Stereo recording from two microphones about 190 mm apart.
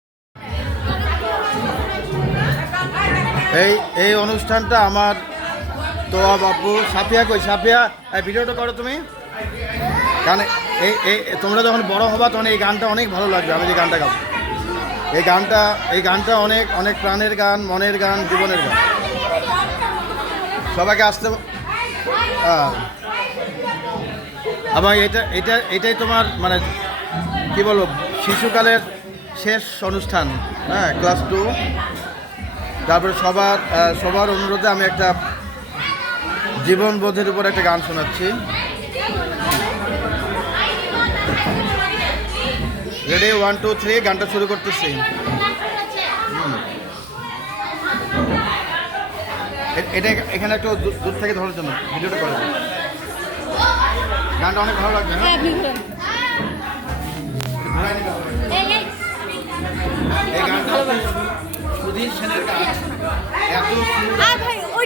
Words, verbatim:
এই এই অনুষ্ঠানটা আমার তোয়া বাপু সাফিয়া কই সাফিয়া এই ভিডিওটা করো তুমি, কারণ এই এই তোমরা যখন বড় হবা তখন এই গানটা অনেক ভালো লাগবে। আমি যে গানটা গাবো এই গানটা এই গানটা অনেক অনেক প্রাণের গান, মনের গান, জীবনের গান। সবাইকে আসতে আবার এটা এটা এটাই তোমার মানে কি বলবো শিশুকালের শেষ অনুষ্ঠান, হ্যাঁ ক্লাস টু। তারপরে সবার সবার অনুরোধে আমি একটা জীবনবোধের উপর একটা গান শোনাচ্ছি। রেডি ওয়ান টু থ্রি, গানটা শুরু করতেছি। এটা এখানে একটু দূর থেকে ধরার জন্য ভিডিওটা করে গানটা অনেক ভালো লাগবে। এই গানটা সুধীর সেনের গান, এত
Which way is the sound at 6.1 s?
10° left (ahead or behind).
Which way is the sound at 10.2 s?
10° left (ahead or behind).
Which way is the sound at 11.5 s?
20° left (ahead or behind).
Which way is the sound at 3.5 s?
10° left (ahead or behind).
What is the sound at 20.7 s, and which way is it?
Speech, centre (ahead or behind).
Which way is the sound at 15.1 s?
15° left (ahead or behind).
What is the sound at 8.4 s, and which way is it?
A man's voice, 15° right (ahead or behind).